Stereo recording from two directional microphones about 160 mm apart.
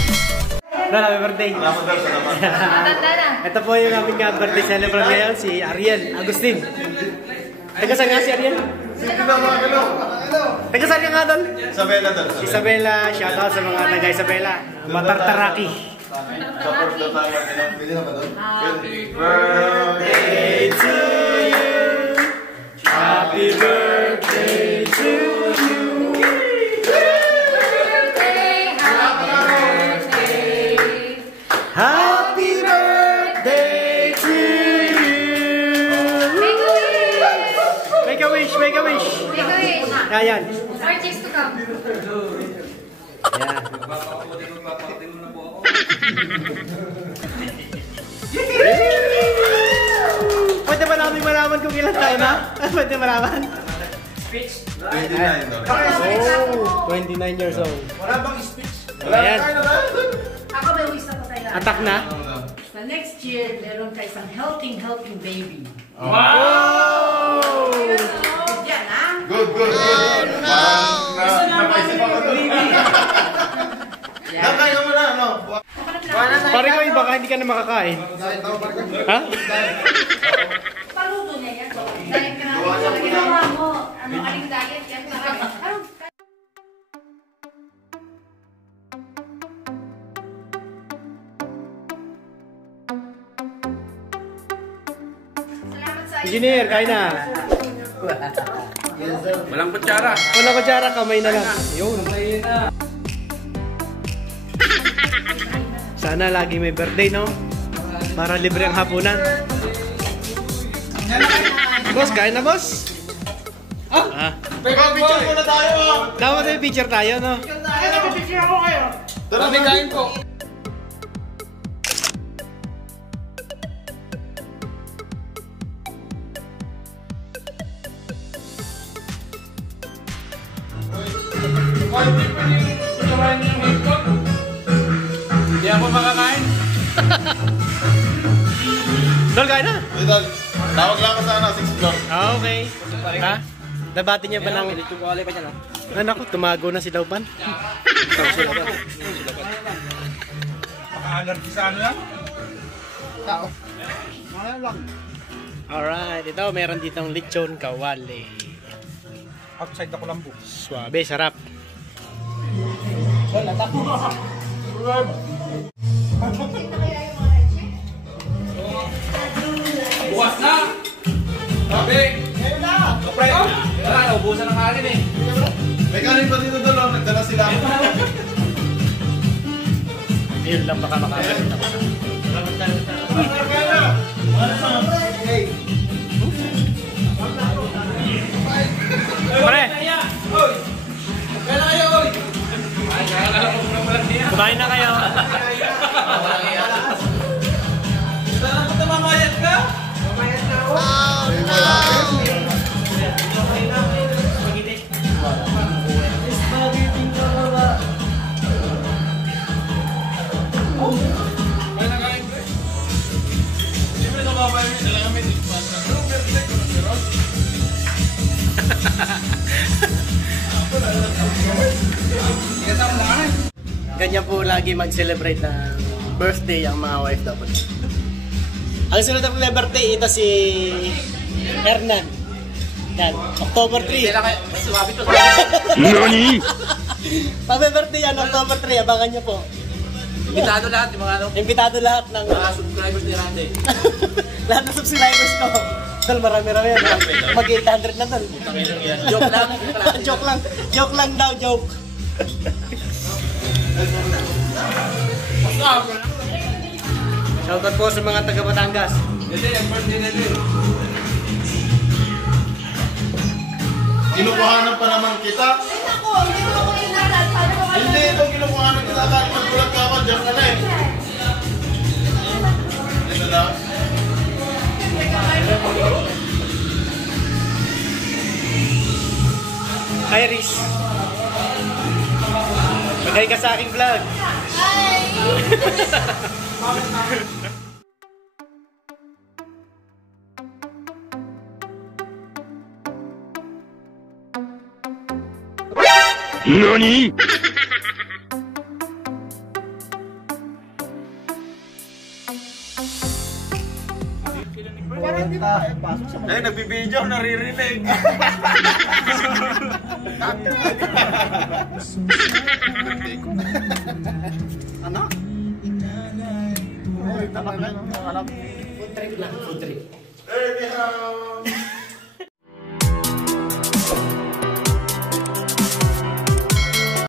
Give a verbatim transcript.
Happy birthday. Salamat, salamat. Ito po yung aming birthday celebrant ngayon, si Ariel Agustin. Taga saan nga si Ariel? Taga saan nga doon? Isabela doon. Isabela, shoutout sa mga taga Isabela. Matartaraki. Happy birthday to you. Happy birthday to you. Happy birthday to you. Make a wish. Make a wish. Make a wish. Ayan. More cheese to come. Ayan. Pwede ba namin malaman kung ilang taon na? Pwede malaman? Speech? twenty-nine. Oh, twenty-nine years old. Wala bang speech? Ayan. Ako may wish na pa sa'yo. Attack na? Sa next year, meron ka isang helping, helping baby. Wow! Yan, ha? Good, good, good. Napaisip ako ito. Nakain mo na, ano? Pare ko, baka hindi ka na makakain. Ha? Paluto niya yan. Dahil ka namin sa ginawa mo. Ano kaling diet yan? Engineer, kain na. Walang kutsara. Walang kutsara, kamay na lang. Yun. Sana lagi may birthday, no? Para libre ang hapunan. Boss, kain na, boss. Ah? Picture muna tayo. Dapat may picture tayo, no? Picture ako kayo. Dami kain po. Hindi ako makakain. Dol, kain na? Hey, Dol. Tawag lang ako sana, six floor. Ah, okay. Ha? Nabati niya ba ng... Anak ko, tumago na si Daupan. Maka-allergy sa ano yan? Tao. Mga lang. Alright, ito meron ditong lechon kawali. Outside ako lang po. Suabe, sarap. Bukas na! Sabi! Ngayon na! Kapre! Wala, naubusan ng kanin eh. May kanin pa dito doon, nagdala sila. Ayun lang baka makakalit ako sa. Salamat ka na. Salamat ka na! Okay. Pre! Oy! Kaya kayo, oy! Kumain na kayo. Saan na mamayat ka? Mamayat na ako. Oh no! Spaghetti ko ba? Oh! Kaya na kain ko eh. Siyempre nababayo yun. Talaga may dispas na. Pero perfect ko na pero. Ganyan po lagi mag-celebrate ng birthday ang mga O F W. Ang sunod na may birthday, ito si Hernan. Yan, October three. Nani? Pag-birthday yan, October three, abangan nyo po. Imbitado lahat, yung mga ano? Imbitado lahat ng mga subscribers ni Randy. Lahat ng subscribers ko. Tol, marami-rami yan. mag eight hundred na tol. Joke lang. Joke lang. Joke lang daw, joke. Shoutout po sa mga taga Batangas. Dede, ang birthday na din. Kinukuhanan pa naman kita. Ay naku, hindi mo ako inaral. Hindi, itong kinukuhanan kita. Kahit magbulat ka ako, dyan ka na eh. Ito na. Iris, magay ka sa aking vlog. Hi! Nani? Ay, nagbibidyo, naririnig. Ano? Ay, tanak lang. Food trip lang, food trip. Anyhow.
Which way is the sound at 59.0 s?
Centre (ahead or behind).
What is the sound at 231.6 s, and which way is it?
Speech, 60° left (ahead or behind).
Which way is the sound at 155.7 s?
5° left (ahead or behind).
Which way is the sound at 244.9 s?
Centre (ahead or behind).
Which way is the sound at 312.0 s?
Centre (ahead or behind).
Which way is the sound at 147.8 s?
Centre (ahead or behind).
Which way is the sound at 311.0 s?
40° left (ahead or behind).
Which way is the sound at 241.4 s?
35° left (ahead or behind).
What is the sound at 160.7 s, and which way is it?
Speech, 5° left (ahead or behind).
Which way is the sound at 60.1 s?
Centre (ahead or behind).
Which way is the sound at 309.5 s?
25° left (ahead or behind).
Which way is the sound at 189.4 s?
10° left (ahead or behind).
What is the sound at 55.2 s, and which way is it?
Speech, centre (ahead or behind).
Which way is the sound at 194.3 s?
5° right (ahead or behind).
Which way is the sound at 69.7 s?
Centre (ahead or behind).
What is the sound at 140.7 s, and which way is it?
Speech, 5° left (ahead or behind).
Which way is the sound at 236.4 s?
35° left (ahead or behind).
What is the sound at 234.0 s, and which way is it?
Speech, 5° right (ahead or behind).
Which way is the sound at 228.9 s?
35° left (ahead or behind).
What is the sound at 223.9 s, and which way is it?
A man's voice, 10° left (ahead or behind).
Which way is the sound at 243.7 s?
25° left (ahead or behind).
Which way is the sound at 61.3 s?
Centre (ahead or behind).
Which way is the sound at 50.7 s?
Centre (ahead or behind).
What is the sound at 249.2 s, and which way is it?
Speech, 15° right (ahead or behind).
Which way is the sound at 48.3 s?
Centre (ahead or behind).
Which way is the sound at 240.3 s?
Centre (ahead or behind).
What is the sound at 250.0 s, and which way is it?
Speech, 25° left (ahead or behind).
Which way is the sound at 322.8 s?
Centre (ahead or behind).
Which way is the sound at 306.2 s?
10° right (ahead or behind).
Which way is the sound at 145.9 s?
10° left (ahead or behind).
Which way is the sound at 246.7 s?
Centre (ahead or behind).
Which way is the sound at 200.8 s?
Centre (ahead or behind).